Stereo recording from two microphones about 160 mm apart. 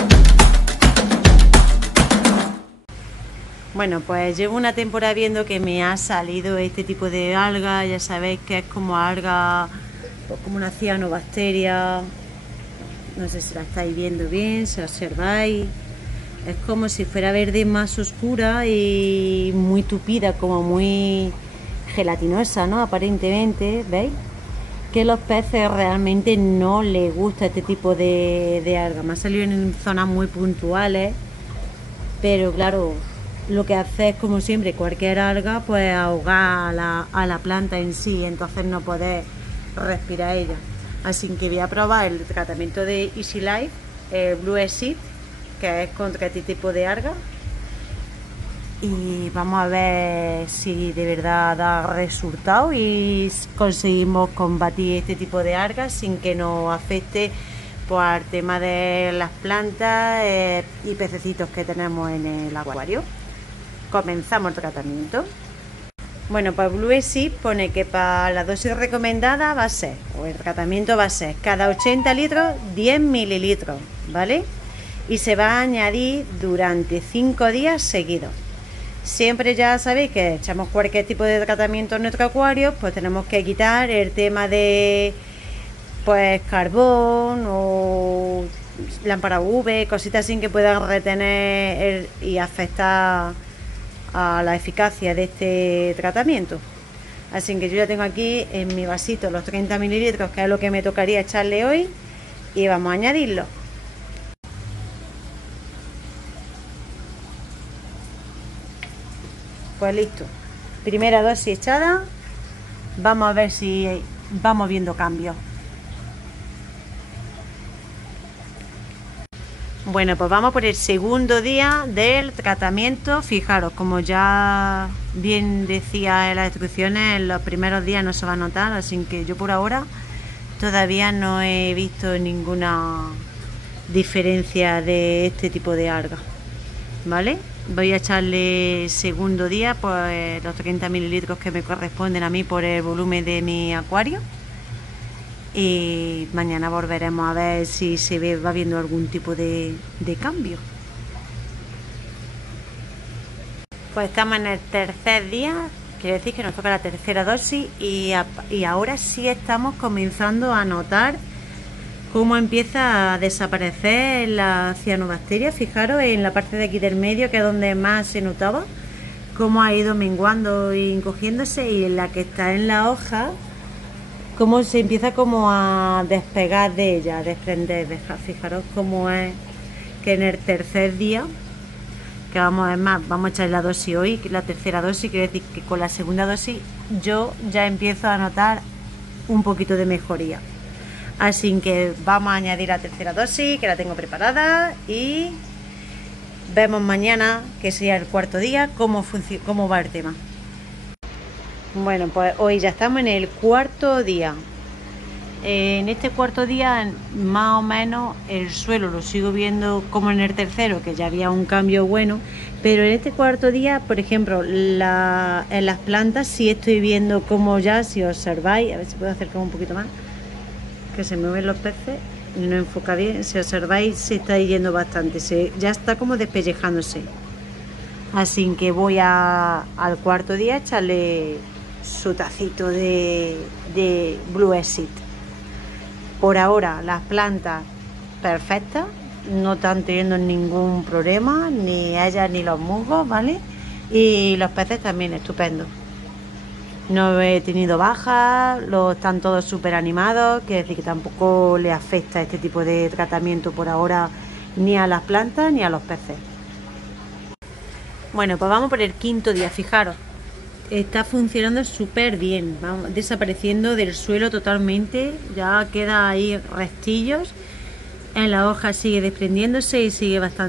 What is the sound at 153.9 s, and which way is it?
A woman's voice, 5° right (ahead or behind).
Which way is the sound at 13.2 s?
10° right (ahead or behind).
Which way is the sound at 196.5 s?
5° right (ahead or behind).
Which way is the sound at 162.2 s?
5° right (ahead or behind).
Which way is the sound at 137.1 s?
5° right (ahead or behind).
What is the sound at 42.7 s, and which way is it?
Speech, 10° right (ahead or behind).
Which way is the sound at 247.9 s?
10° right (ahead or behind).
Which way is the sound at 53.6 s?
25° right (ahead or behind).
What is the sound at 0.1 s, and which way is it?
Music, centre (ahead or behind).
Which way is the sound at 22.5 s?
15° right (ahead or behind).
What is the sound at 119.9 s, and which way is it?
Speech, centre (ahead or behind).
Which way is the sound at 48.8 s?
15° right (ahead or behind).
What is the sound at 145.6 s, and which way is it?
A woman's voice, 10° right (ahead or behind).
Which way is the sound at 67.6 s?
5° right (ahead or behind).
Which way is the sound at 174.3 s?
10° right (ahead or behind).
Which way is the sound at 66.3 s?
5° right (ahead or behind).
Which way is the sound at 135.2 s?
15° right (ahead or behind).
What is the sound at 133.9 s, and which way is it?
Speech, 5° right (ahead or behind).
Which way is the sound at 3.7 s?
5° right (ahead or behind).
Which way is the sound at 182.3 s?
5° right (ahead or behind).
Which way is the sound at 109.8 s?
5° right (ahead or behind).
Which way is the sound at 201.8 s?
5° right (ahead or behind).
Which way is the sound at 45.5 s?
10° right (ahead or behind).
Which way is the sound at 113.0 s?
15° right (ahead or behind).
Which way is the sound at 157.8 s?
5° right (ahead or behind).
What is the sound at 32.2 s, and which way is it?
A woman's voice, 5° right (ahead or behind).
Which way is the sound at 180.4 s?
10° right (ahead or behind).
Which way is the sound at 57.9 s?
Centre (ahead or behind).